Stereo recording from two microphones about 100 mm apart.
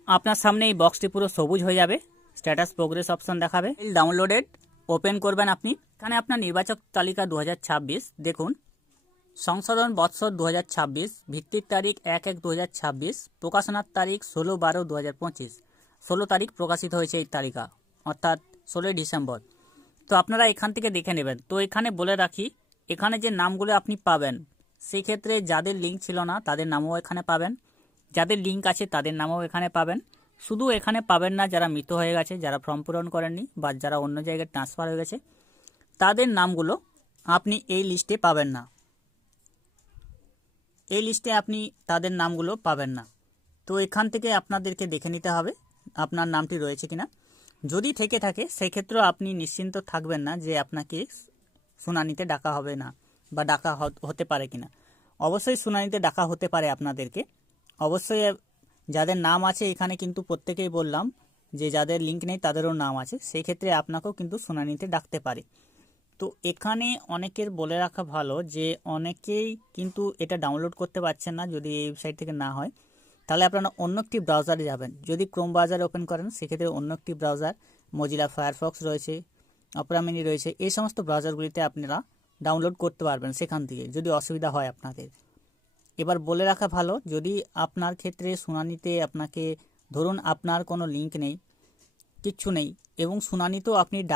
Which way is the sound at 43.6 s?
35° left (ahead or behind).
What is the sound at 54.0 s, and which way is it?
Speech, centre (ahead or behind).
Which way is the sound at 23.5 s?
25° left (ahead or behind).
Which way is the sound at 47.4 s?
40° left (ahead or behind).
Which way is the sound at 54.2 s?
20° left (ahead or behind).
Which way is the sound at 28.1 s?
20° left (ahead or behind).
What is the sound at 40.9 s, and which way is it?
A man's voice, 25° left (ahead or behind).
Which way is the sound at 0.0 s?
20° left (ahead or behind).